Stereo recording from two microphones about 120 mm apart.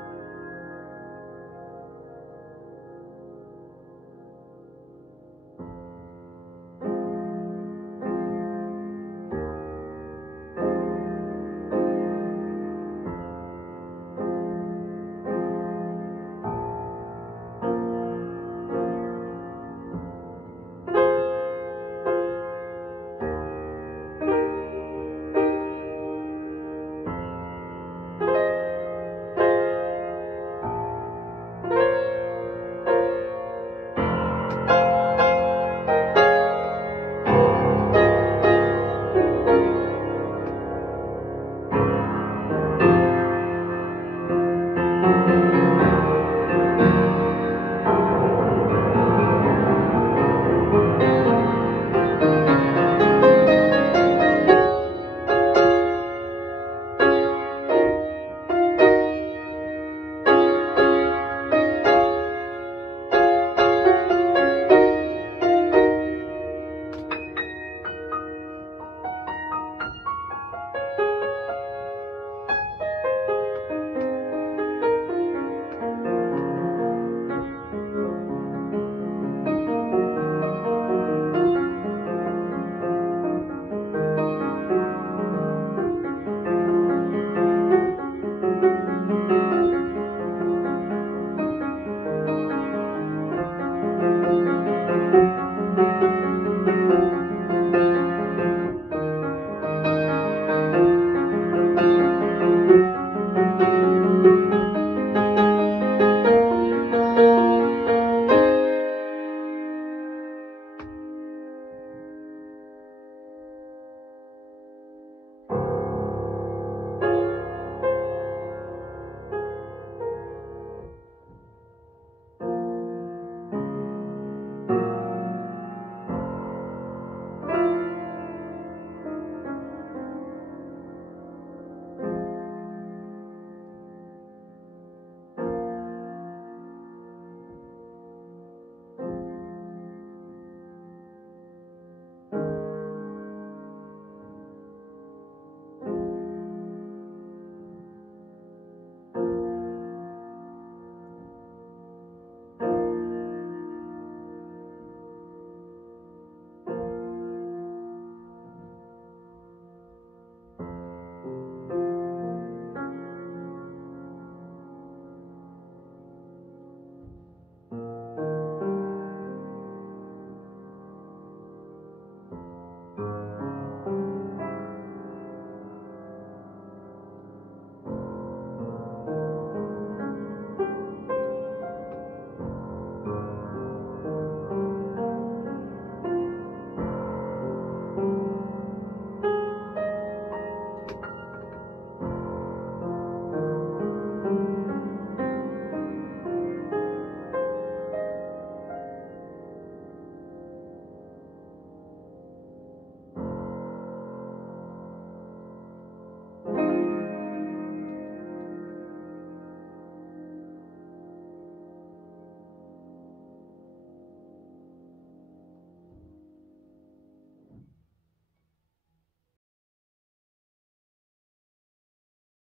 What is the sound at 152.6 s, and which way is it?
Music, 45° right (ahead or behind).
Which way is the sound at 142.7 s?
40° right (ahead or behind).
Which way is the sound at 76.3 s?
40° right (ahead or behind).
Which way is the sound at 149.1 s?
45° right (ahead or behind).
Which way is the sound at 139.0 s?
30° right (ahead or behind).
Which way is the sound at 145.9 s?
40° right (ahead or behind).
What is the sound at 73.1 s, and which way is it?
Music, 50° right (ahead or behind).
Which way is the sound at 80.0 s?
45° right (ahead or behind).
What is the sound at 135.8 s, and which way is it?
Music, 40° right (ahead or behind).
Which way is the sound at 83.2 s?
40° right (ahead or behind).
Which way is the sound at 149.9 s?
30° right (ahead or behind).